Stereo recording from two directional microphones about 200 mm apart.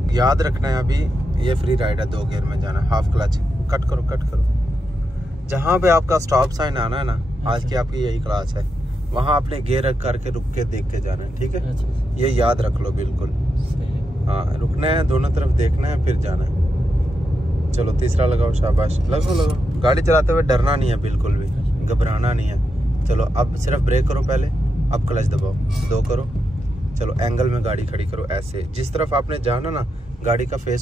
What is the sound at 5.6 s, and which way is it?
Speech, 10° right (ahead or behind).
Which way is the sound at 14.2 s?
30° right (ahead or behind).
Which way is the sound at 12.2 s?
25° right (ahead or behind).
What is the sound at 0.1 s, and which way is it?
Speech, 20° right (ahead or behind).